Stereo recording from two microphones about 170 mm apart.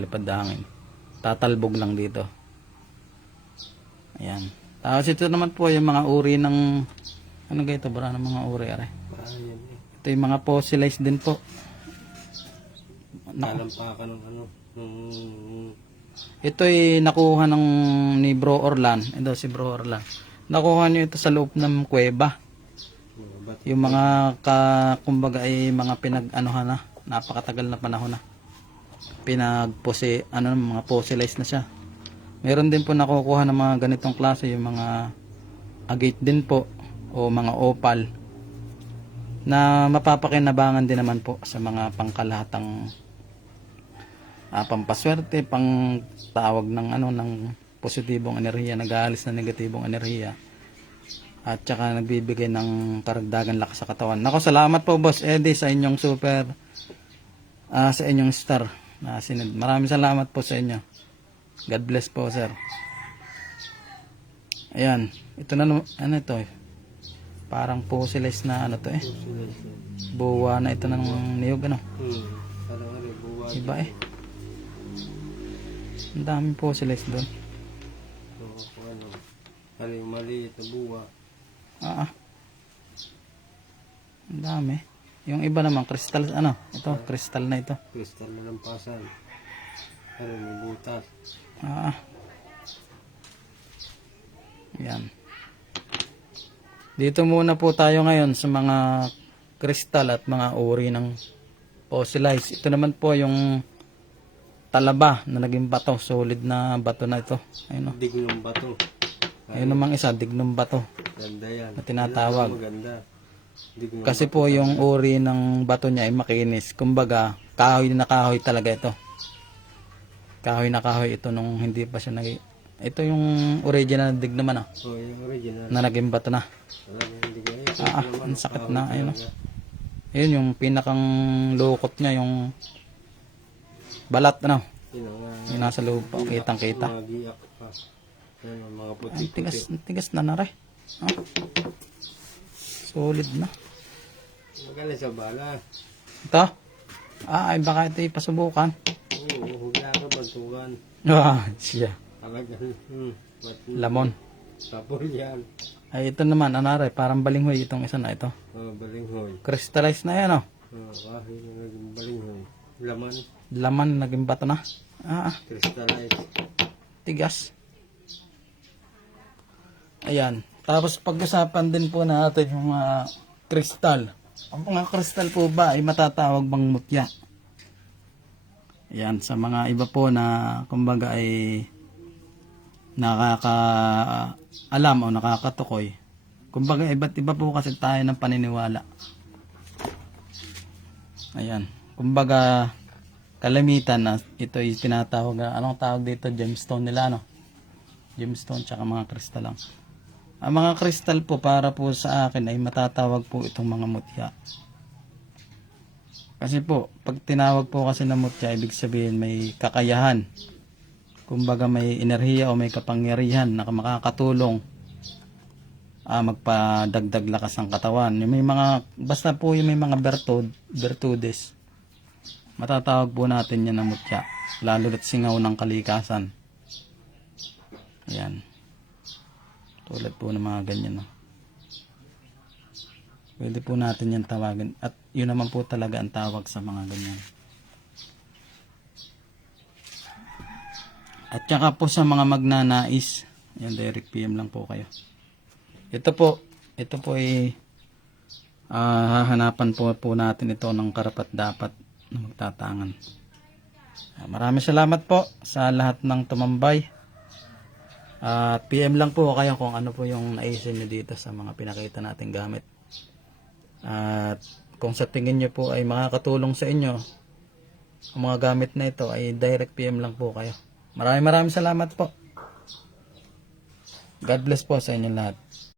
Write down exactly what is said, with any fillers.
Lapad hangin. Tatalbog lang dito. Ayan. Tapos ito naman po yung mga uri ng ano gaito bara ng mga uri are. Ito yung mga fossilized din po. Nalampakan ng ano. Hmm. Ito ay nakuha ng ni Bro Orlan. Ito si Bro Orlan. Nakuha niyo ito sa loob ng kuweba. Yung mga ka, kumbaga ay mga pinag-anuhan na, napakatagal na panahon na. Pinagpose, ano, mga fossilized na siya. Meron din po nakukuha ng mga ganitong klase, yung mga agate din po, o mga opal, na mapapakinabangan din naman po sa mga pangkalahatang uh, pampaswerte, pang tawag ng ano, ng positibong enerhiya, nag-aalis na negatibong enerhiya. At saka nagbibigay ng karagdagan lakas sa katawan. Nako, salamat po Boss Eddie sa inyong super uh, sa inyong star na uh, sinid. Maraming salamat po sa inyo. God bless po, sir. Ayan, ito na, ano ito eh, parang fossilized na ano to eh, buwa na ito ng niyog, ano, iba eh, ang daming fossilized doon. Ano yung maliit na buwa. Ah, ang dami. Yung iba naman, kristal, ano, ito, kristal na ito. Kristal na ng pasan. Ano, may butas. Ah, yan. Dito muna po tayo ngayon sa mga kristal at mga uri ng fossilized. Ito naman po yung talaba na naging bato. Solid na bato na ito. Ayun, no? Dig ng bato. Ayun namang isa, dignum bato. Ganda yan. Na tinatawag. Kasi po yung uri ng bato niya ay makinis. Kumbaga, kahoy na kahoy talaga ito. Kahoy na kahoy ito nung hindi pa siya nag... Ito yung original dig naman, ah. Oh, yung original. Na naging bato na. Ah, ang sakit na. Ayun, oh. Ayun yung pinakang lukot niya, yung balat, ano. Yung nasa loob pa, kitang kita. Yan, mga puti, ang tigas, ang tigas na na rin. Oh. Solid na. Magaling sa bala. Ito? Ah, ay baka ito ipasubukan. Oo, hugla ka bantugan. Ah, siya. Hmm, lamon. Sapol yan. Ay ito naman, anare, parang balinghoy itong isa na ito. Oh, balinghoy. Crystallized na yan, oh. Oh, kahit naging balinghoy. Laman. Laman, naging bato na. Ah, ah. Crystallized. Tigas. Ayan. Tapos pag-usapan din po natin yung mga kristal. Ang mga kristal po ba ay matatawag bang mutya? Ayan. Sa mga iba po na kumbaga ay nakaka-alam o nakakatukoy. Kumbaga iba't iba po kasi tayo ng paniniwala. Ayan. Kumbaga kalamitan na ito ay tinatawag, anong tawag dito? Gemstone nila, no? Gemstone tsaka mga kristal lang. Ang mga kristal po para po sa akin ay matatawag po itong mga mutya. Kasi po, pag tinawag po kasi na mutya, ibig sabihin may kakayahan. Kumbaga may enerhiya o may kapangyarihan na makakatulong ah, magpadagdag lakas ng katawan. Yung may mga, basta po yung may mga bertud, bertudes, matatawag po natin yan na mutya. Lalo at singaw ng kalikasan. Ayan. Tulad po ng mga ganyan, no? Pwede po natin yan tawagin. At yun naman po talaga ang tawag sa mga ganyan. At saka po sa mga magnanais, yan, direct P M lang po kayo. Ito po, ito po ay uh, hahanapan po po natin ito ng karapat dapat na magtatangan. Uh, maraming salamat po sa lahat ng tumambay. At uh, P M lang po kayo kung ano po yung naisip nyo dito sa mga pinakita nating gamit. At uh, kung sa tingin nyo po ay makakatulong sa inyo ang mga gamit na ito, ay direct P M lang po kayo. Maraming maraming salamat po. God bless po sa inyo lahat.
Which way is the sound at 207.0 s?
10° right (ahead or behind).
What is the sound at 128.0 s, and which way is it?
Speech, 15° right (ahead or behind).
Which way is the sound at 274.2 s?
25° right (ahead or behind).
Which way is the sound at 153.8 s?
15° right (ahead or behind).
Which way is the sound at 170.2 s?
15° right (ahead or behind).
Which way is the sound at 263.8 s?
15° right (ahead or behind).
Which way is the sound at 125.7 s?
15° right (ahead or behind).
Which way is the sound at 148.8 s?
35° left (ahead or behind).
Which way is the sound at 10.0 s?
10° right (ahead or behind).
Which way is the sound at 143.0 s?
20° right (ahead or behind).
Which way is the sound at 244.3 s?
10° right (ahead or behind).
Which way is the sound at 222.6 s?
10° right (ahead or behind).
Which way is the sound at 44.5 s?
10° right (ahead or behind).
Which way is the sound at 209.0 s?
10° right (ahead or behind).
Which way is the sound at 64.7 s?
15° right (ahead or behind).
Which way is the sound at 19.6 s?
15° right (ahead or behind).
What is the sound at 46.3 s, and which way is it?
Speech, 10° right (ahead or behind).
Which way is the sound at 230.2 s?
15° right (ahead or behind).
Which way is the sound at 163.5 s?
15° right (ahead or behind).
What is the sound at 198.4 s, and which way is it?
Speech, 5° right (ahead or behind).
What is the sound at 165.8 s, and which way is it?
Chopping, 30° left (ahead or behind).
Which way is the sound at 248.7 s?
10° right (ahead or behind).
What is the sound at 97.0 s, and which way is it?
Speech, 10° right (ahead or behind).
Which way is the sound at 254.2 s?
5° right (ahead or behind).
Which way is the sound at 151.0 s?
15° right (ahead or behind).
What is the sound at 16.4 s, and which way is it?
Speech, 15° right (ahead or behind).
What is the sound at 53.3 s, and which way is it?
Speech, 10° right (ahead or behind).